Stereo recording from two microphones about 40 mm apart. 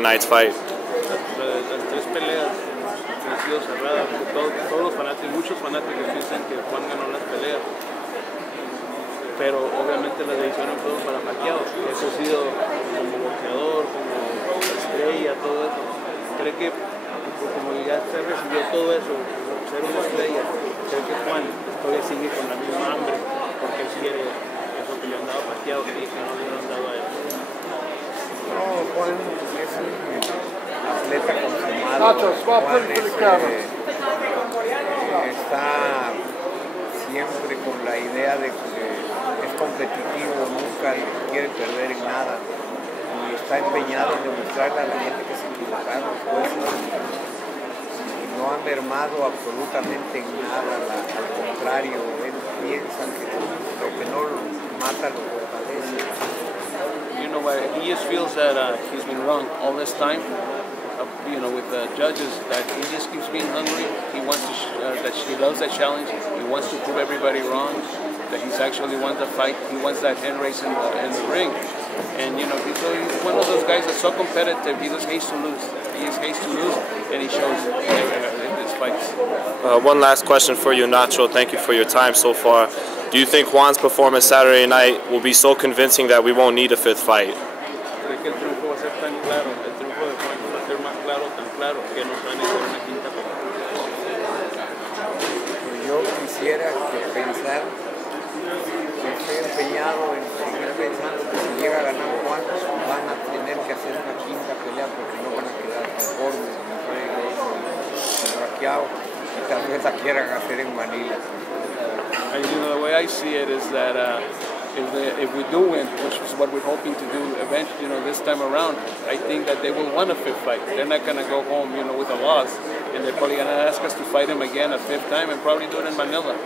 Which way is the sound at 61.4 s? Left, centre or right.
Left.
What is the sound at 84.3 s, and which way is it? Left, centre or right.
Speech, centre.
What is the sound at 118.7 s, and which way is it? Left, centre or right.
Speech, left.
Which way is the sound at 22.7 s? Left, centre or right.
Centre.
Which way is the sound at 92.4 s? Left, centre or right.
Right.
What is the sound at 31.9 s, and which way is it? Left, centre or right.
Speech, right.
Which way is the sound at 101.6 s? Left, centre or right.
Centre.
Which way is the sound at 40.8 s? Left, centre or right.
Centre.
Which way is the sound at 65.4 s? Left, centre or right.
Left.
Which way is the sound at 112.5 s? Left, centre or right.
Left.